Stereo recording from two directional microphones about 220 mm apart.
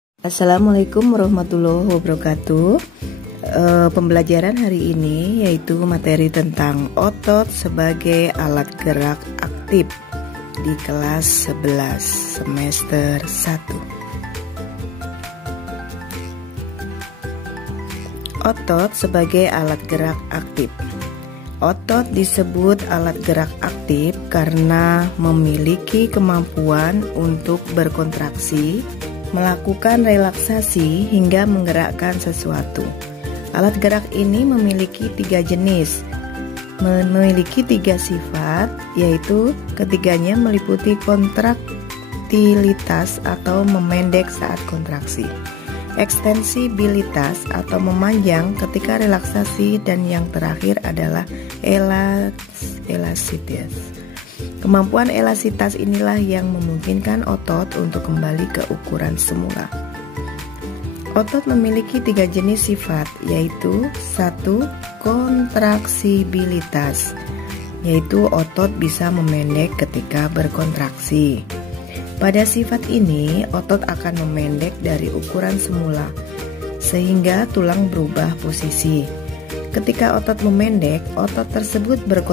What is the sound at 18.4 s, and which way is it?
Speech, 45° left (ahead or behind).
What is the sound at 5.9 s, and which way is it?
Speech, 45° left (ahead or behind).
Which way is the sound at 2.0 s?
40° left (ahead or behind).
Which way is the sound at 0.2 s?
20° left (ahead or behind).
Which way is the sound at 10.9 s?
40° left (ahead or behind).